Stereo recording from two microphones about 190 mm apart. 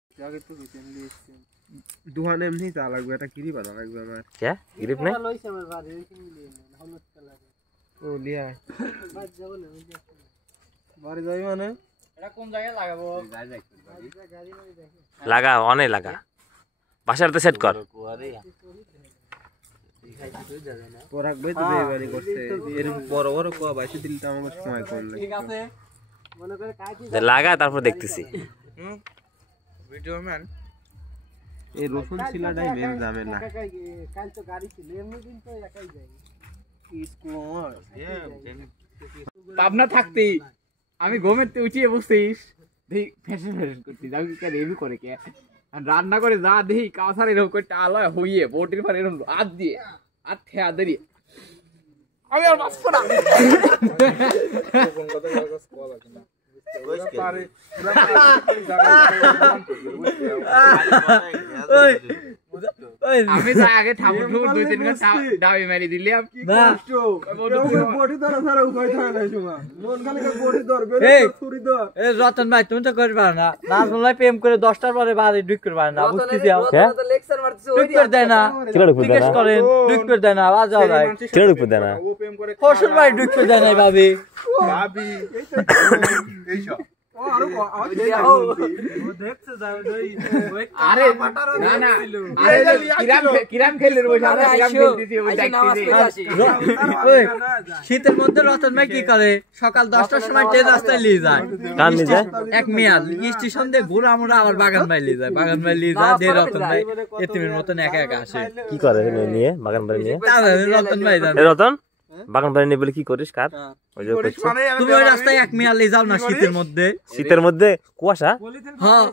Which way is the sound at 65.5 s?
70° right (ahead or behind).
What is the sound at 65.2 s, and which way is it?
Speech, 50° right (ahead or behind).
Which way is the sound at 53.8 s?
60° left (ahead or behind).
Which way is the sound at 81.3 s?
45° left (ahead or behind).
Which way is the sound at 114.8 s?
60° left (ahead or behind).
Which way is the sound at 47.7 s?
70° right (ahead or behind).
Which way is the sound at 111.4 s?
5° right (ahead or behind).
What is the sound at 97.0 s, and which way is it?
A man's voice, 50° left (ahead or behind).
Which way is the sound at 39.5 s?
60° right (ahead or behind).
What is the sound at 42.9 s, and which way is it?
Speech, 45° right (ahead or behind).